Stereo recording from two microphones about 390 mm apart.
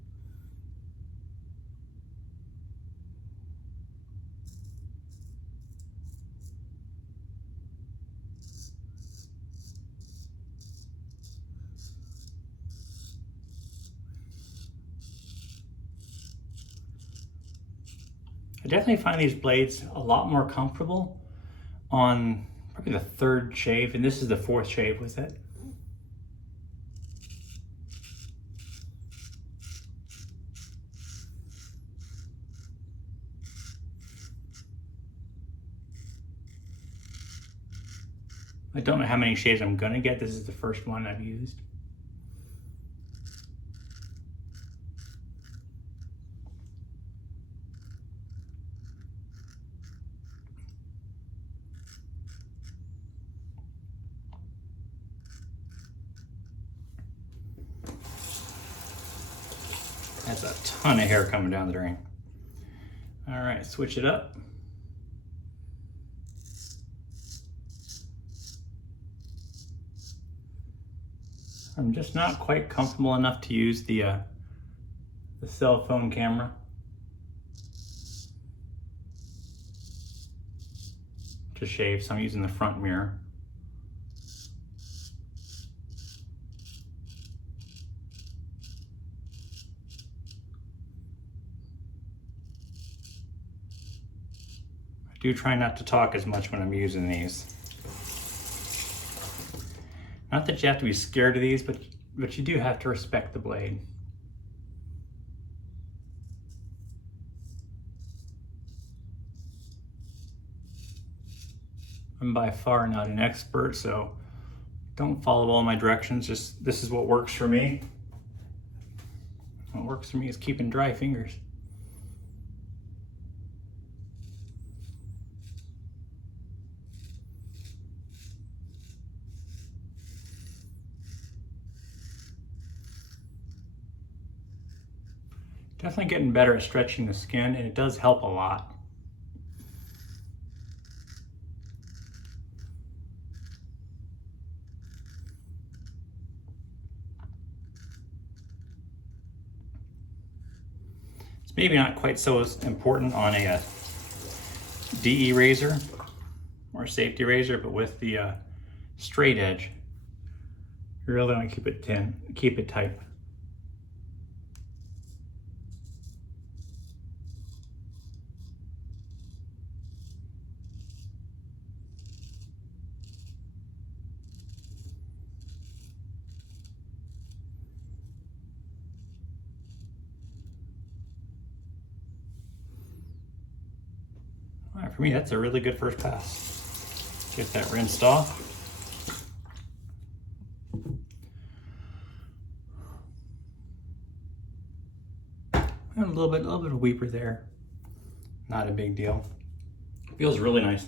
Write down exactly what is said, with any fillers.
I definitely find these blades a lot more comfortable on probably the third shave, and this is the fourth shave with it. I don't know how many shaves I'm gonna get. This is the first one I've used. That's a ton of hair coming down the drain. All right, switch it up. I'm just not quite comfortable enough to use the, uh, the cell phone camera. To shave, so I'm using the front mirror. I do try not to talk as much when I'm using these. Not that you have to be scared of these, but, but you do have to respect the blade. I'm by far not an expert, so don't follow all my directions. Just this is what works for me. What works for me is keeping dry fingers. Definitely getting better at stretching the skin, and it does help a lot. It's maybe not quite so important on a, a D E razor or safety razor, but with the uh, straight edge, you really want to keep it thin, keep it tight. For me, that's a really good first pass. Get that rinsed off. And a little bit, a little bit of weeper there. Not a big deal. Feels really nice.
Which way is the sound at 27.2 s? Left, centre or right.
Centre.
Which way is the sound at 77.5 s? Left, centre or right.
Centre.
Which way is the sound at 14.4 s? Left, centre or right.
Centre.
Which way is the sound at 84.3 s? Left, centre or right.
Centre.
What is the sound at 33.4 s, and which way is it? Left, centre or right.
Rub, centre.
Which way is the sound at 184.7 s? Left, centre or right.
Centre.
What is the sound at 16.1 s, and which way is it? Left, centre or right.
Rattle, centre.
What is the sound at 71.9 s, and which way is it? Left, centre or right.
Speech, centre.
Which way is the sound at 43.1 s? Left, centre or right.
Centre.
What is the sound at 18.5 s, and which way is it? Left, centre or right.
Speech, centre.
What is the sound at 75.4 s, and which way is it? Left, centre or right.
Speech, centre.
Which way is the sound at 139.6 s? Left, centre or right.
Centre.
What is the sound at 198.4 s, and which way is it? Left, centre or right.
Speech, centre.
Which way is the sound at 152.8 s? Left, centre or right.
Centre.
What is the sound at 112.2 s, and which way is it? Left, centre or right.
Speech, centre.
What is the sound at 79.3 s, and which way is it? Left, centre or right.
Snake, centre.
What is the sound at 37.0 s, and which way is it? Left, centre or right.
Speech, centre.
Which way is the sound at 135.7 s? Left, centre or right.
Centre.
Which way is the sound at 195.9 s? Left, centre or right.
Centre.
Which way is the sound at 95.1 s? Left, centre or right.
Centre.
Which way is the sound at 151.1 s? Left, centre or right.
Centre.